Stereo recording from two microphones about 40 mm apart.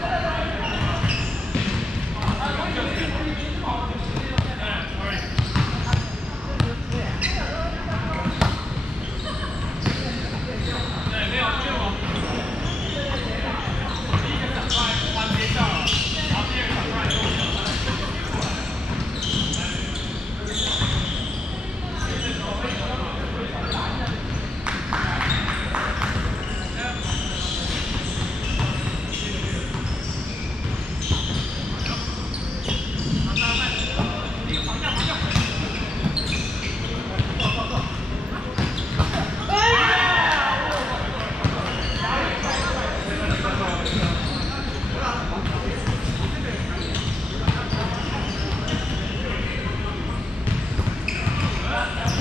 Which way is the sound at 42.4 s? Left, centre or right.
Centre.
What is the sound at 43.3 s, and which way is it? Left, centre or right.
Basketball bounce, right.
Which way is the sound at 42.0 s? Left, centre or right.
Right.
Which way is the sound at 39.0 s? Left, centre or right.
Right.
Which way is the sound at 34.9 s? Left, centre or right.
Centre.